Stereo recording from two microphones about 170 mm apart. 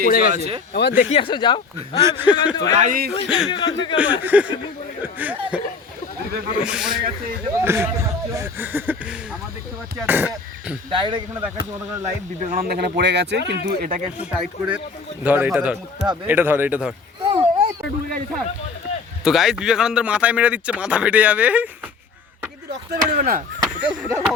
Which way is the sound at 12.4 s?
60° right (ahead or behind).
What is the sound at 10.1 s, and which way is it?
Speech, 10° right (ahead or behind).